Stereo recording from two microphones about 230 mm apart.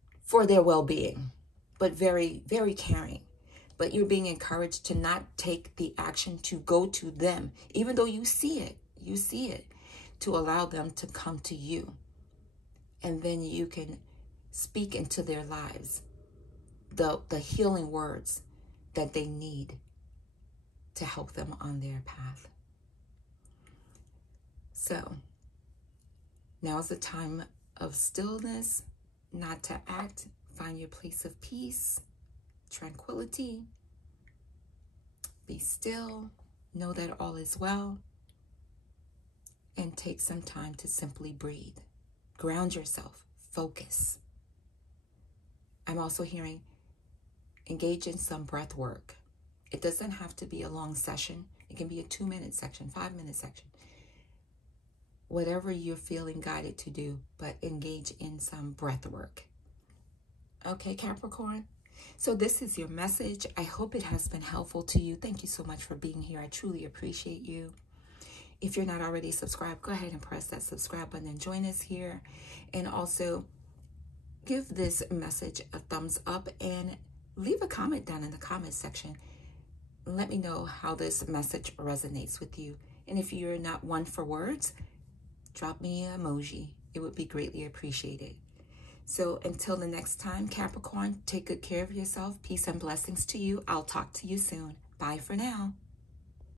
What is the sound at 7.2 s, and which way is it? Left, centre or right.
Speech, centre.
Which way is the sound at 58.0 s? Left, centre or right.
Centre.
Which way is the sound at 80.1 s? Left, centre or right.
Centre.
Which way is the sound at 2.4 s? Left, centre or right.
Centre.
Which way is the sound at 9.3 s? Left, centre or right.
Centre.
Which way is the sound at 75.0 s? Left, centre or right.
Centre.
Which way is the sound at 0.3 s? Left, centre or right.
Centre.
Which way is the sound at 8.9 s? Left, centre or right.
Centre.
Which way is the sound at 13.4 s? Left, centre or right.
Centre.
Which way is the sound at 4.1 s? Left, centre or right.
Centre.